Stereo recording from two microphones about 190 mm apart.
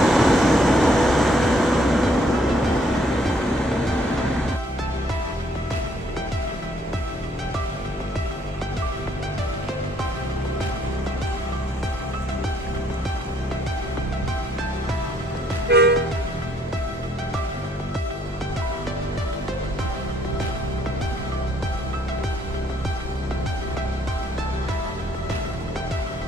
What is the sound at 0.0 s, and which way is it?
Vehicle, centre (ahead or behind).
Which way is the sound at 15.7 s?
60° right (ahead or behind).